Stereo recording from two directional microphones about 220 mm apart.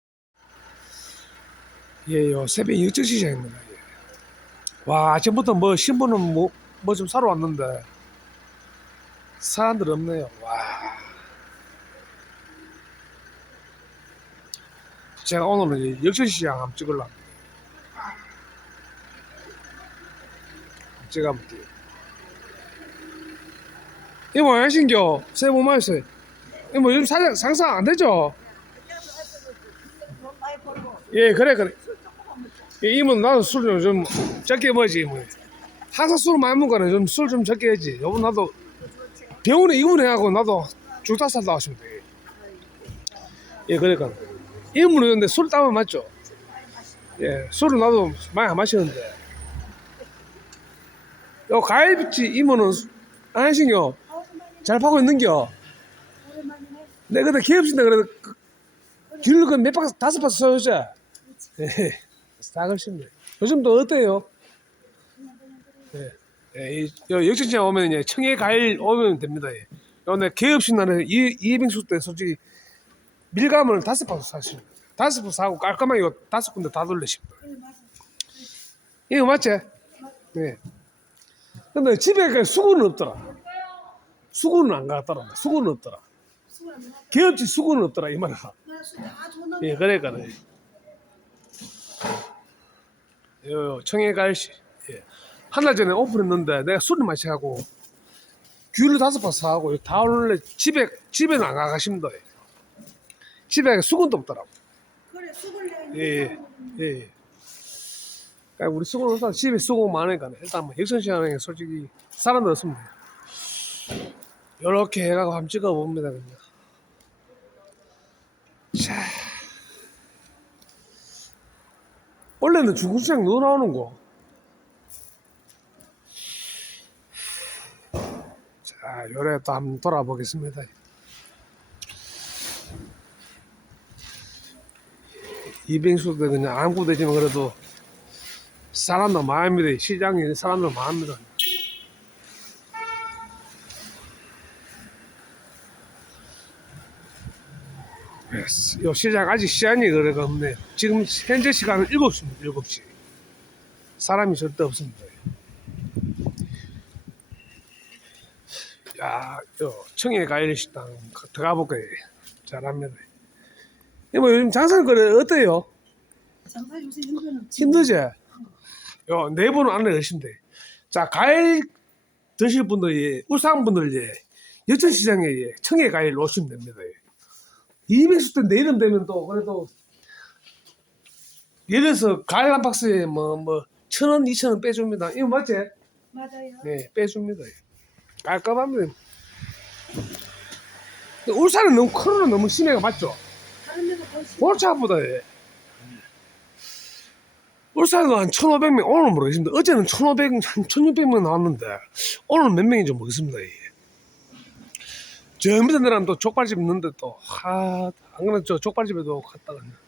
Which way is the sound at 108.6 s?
15° right (ahead or behind).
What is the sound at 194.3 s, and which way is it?
Speech, 15° left (ahead or behind).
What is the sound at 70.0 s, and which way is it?
Speech, centre (ahead or behind).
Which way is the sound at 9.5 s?
Centre (ahead or behind).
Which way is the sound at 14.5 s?
5° left (ahead or behind).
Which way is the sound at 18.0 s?
5° right (ahead or behind).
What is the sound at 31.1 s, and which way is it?
Speech, 5° right (ahead or behind).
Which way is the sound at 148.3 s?
5° right (ahead or behind).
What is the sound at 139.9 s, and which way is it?
Speech, 10° right (ahead or behind).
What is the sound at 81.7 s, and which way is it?
Speech, 15° right (ahead or behind).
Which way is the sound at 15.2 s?
Centre (ahead or behind).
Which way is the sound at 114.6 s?
Centre (ahead or behind).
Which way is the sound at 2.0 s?
Centre (ahead or behind).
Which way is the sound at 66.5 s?
5° right (ahead or behind).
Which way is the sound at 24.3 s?
5° left (ahead or behind).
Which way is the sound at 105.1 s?
50° right (ahead or behind).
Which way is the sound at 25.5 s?
20° left (ahead or behind).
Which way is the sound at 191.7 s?
15° left (ahead or behind).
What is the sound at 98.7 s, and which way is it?
A man's voice, 15° right (ahead or behind).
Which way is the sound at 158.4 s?
Centre (ahead or behind).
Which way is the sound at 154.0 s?
5° right (ahead or behind).